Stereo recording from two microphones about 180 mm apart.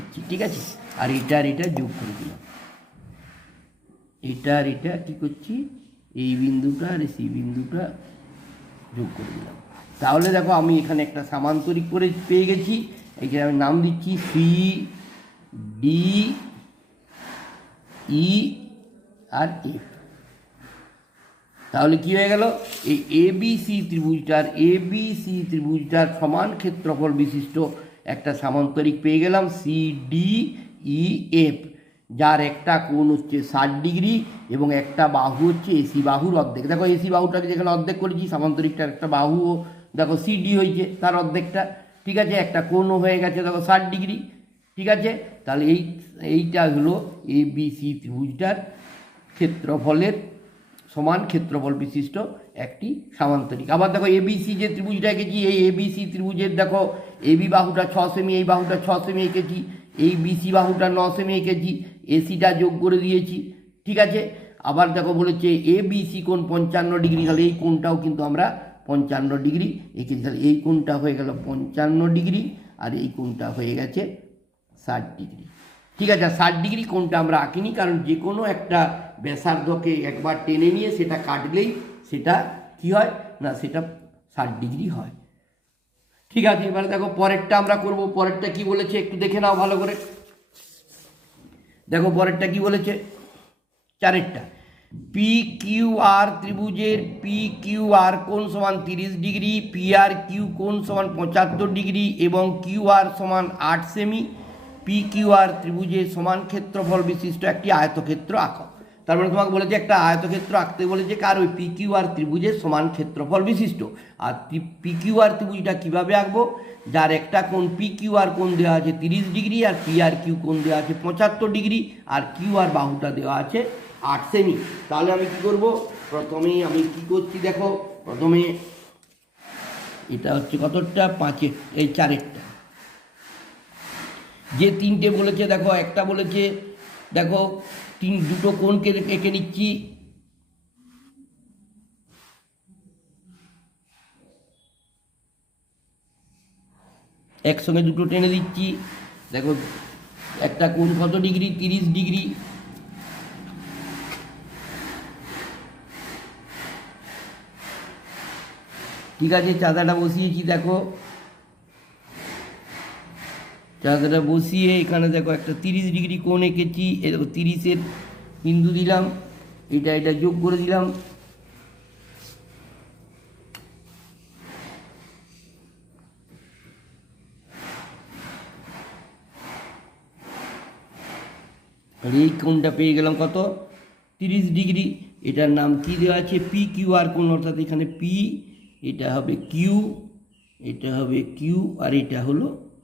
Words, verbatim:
ঠিক আছে। আর এটা আর এটা যোগ করে দিলাম, এটা আর এটা কী করছি, এই বিন্দুটা আর সেই বিন্দুটা যোগ করে দিলাম। তাহলে দেখো আমি এখানে একটা সামান্তরিক করে পেয়ে গেছি। এখানে আমি নাম দিচ্ছি সি ডি ই আর এফ। তাহলে কী হয়ে গেল, এই A B C ত্রিভুজটার A B C ত্রিভুজটার সমান ক্ষেত্রফল বিশিষ্ট একটা সামান্তরিক পেয়ে গেলাম সি ডি ই এফ, যার একটা কোণ হচ্ছে ষাট ডিগ্রি এবং একটা বাহু হচ্ছে এসি বাহুর অর্ধেক। দেখো এসি বাহুটাকে যেখানে অর্ধেক করেছি, সামান্তরিকটার একটা বাহুও দেখো সিডি হয়েছে তার অর্ধেকটা, ঠিক আছে। একটা কোণও হয়ে গেছে দেখো ষাট ডিগ্রি, ঠিক আছে। তাহলে এই এইটা হলো এ বি সি ত্রিভুজটার ক্ষেত্রফলের সমান ক্ষেত্রফল বিশিষ্ট একটি সামান্তরিক। আবার দেখো এ বি সি যে ত্রিভুজটা এঁকেছি, এই এ বি সি ত্রিভুজের দেখো এ বি বাহুটা ছ সেমি, এই বাহুটা ছ সেমি এঁকেছি, এই বিসি বাহুটা ন সেমি এঁকেছি, এসিটা যোগ করে দিয়েছি, ঠিক আছে। আবার দেখো বলেছে এ বিসি কোণ পঞ্চান্ন ডিগ্রি, তাহলে এই কোণটাও কিন্তু আমরা পঞ্চান্ন ডিগ্রি এঁকেছি। তাহলে এই কোণটা হয়ে গেল পঞ্চান্ন ডিগ্রি আর এই কোণটা হয়ে গেছে ষাট ডিগ্রি, ঠিক আছে। ষাট ডিগ্রি কোণটা আমরা আঁকিনি, কারণ যে কোনো একটা ব্যাসার্ধকে একবার টেনে নিয়ে সেটা কাটলেই সেটা কি হয় না, সেটা ষাট ডিগ্রি হয়, ঠিক আছে। এবারে দেখো পরেরটা আমরা করব। পরেরটা কি বলেছে একটু দেখে নাও ভালো করে। দেখো পরেরটা কি বলেছে, চারেরটা পি কিউ আর ত্রিভুজের পি কিউ আর কোণ সমান তিরিশ ডিগ্রি, পি আর কিউ কোণ সমান পঁচাত্তর ডিগ্রি এবং কিউ আর সমান আট সেমি। পি কিউ আর ত্রিভুজের সমান ক্ষেত্রফল বিশিষ্ট একটি আয়তক্ষেত্র আঁকো। তার মানে তোমাকে বলেছে একটা আয়তক্ষেত্র আঁকতে বলেছে, কার ওই পি কিউ আর ত্রিভুজের সমান ক্ষেত্রফল বিশিষ্ট। আর পি কিউ আর ত্রিভুজটা কীভাবে আঁকবো, যার একটা কোণ পি কিউ আর কোণ দেওয়া আছে তিরিশ ডিগ্রি আর পি আর কিউ কোণ দেওয়া আছে পঁচাত্তর ডিগ্রি আর কিউ আর বাহুটা দেওয়া আছে আট সেমি। তাহলে আমি কি করব, প্রথমেই আমি কি করছি দেখো, প্রথমে এটা হচ্ছে কতটা, পাঁচের এই চারেরটা যে তিনটে বলেছে দেখো, একটা বলেছে দেখো তিন দুটো কোণকে এঁকে নিচ্ছি, একসঙ্গে দুটো টেনে দিচ্ছি। দেখো একটা কোণ কত ডিগ্রি, তিরিশ ডিগ্রি, ঠিক আছে। চাঁদাটা বসিয়েছি, দেখো চাঁদাটা বসিয়ে এখানে দেখো একটা তিরিশ ডিগ্রি কোণ এঁকেছি, এ দেখো তিরিশের বিন্দু দিলাম, এটা এটা যোগ করে দিলাম, আর এই কোণটা পেয়ে গেলাম কত, তিরিশ ডিগ্রি। এটার নাম কি দেওয়া আছে, পি কিউ আর কোণ, অর্থাৎ এখানে পি, এটা হবে কিউ, এটা হবে কিউ আর এটা হলো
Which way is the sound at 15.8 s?
25° left (ahead or behind).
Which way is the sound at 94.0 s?
5° left (ahead or behind).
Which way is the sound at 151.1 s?
30° left (ahead or behind).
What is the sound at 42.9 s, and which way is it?
A man's voice, 10° left (ahead or behind).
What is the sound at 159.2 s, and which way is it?
A man's voice, 15° left (ahead or behind).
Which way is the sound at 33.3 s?
20° left (ahead or behind).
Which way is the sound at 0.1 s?
5° left (ahead or behind).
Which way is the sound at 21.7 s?
25° left (ahead or behind).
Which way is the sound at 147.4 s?
40° left (ahead or behind).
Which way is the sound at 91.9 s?
10° left (ahead or behind).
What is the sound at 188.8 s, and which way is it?
Speech, 30° left (ahead or behind).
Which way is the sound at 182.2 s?
30° left (ahead or behind).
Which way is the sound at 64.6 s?
10° left (ahead or behind).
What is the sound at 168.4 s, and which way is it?
A man's voice, 20° left (ahead or behind).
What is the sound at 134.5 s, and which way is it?
A man's voice, 35° left (ahead or behind).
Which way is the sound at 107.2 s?
Centre (ahead or behind).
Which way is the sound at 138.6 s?
35° left (ahead or behind).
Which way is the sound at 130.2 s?
30° left (ahead or behind).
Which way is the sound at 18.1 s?
25° left (ahead or behind).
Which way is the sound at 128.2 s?
5° left (ahead or behind).